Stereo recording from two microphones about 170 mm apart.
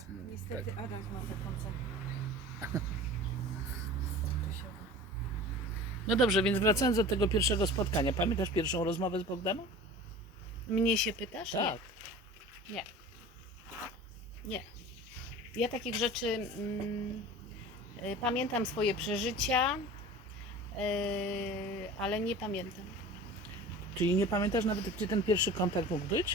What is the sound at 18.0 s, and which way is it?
Speech, 10° left (ahead or behind).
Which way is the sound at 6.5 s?
15° left (ahead or behind).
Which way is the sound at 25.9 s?
45° left (ahead or behind).